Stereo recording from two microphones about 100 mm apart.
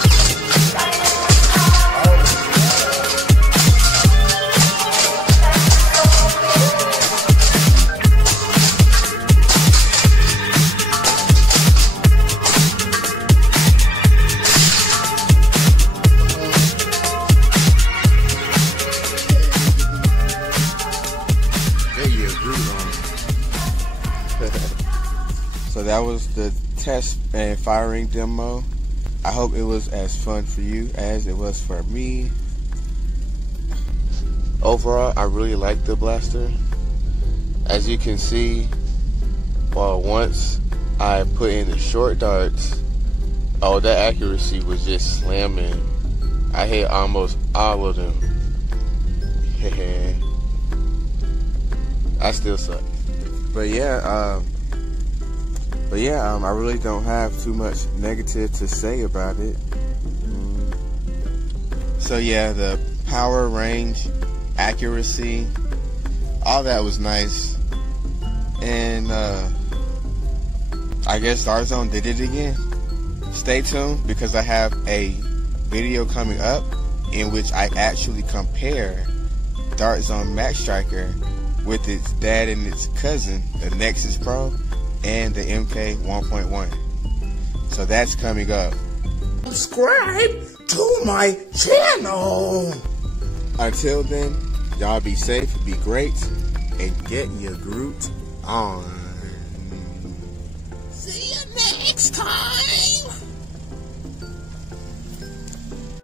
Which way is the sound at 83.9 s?
15° left (ahead or behind).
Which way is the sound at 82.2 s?
5° left (ahead or behind).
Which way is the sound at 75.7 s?
10° left (ahead or behind).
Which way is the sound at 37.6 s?
15° left (ahead or behind).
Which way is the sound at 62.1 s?
10° left (ahead or behind).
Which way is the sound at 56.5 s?
15° left (ahead or behind).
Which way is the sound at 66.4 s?
15° left (ahead or behind).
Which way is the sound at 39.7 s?
10° right (ahead or behind).